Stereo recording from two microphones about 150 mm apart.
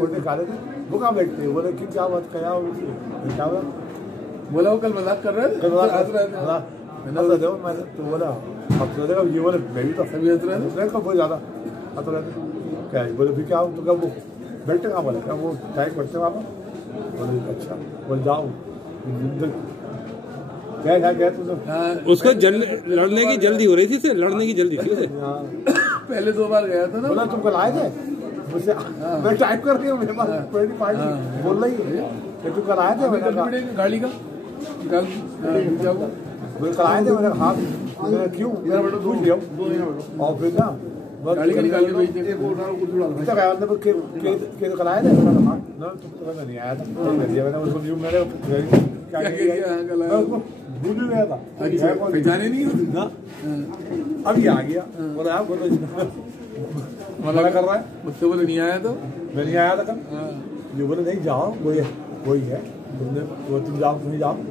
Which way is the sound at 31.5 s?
25° right (ahead or behind).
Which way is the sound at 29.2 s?
25° right (ahead or behind).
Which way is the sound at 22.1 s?
40° right (ahead or behind).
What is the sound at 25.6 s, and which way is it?
Speech, 15° right (ahead or behind).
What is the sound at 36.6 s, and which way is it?
Speech, 30° right (ahead or behind).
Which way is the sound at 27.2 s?
30° right (ahead or behind).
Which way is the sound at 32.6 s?
25° right (ahead or behind).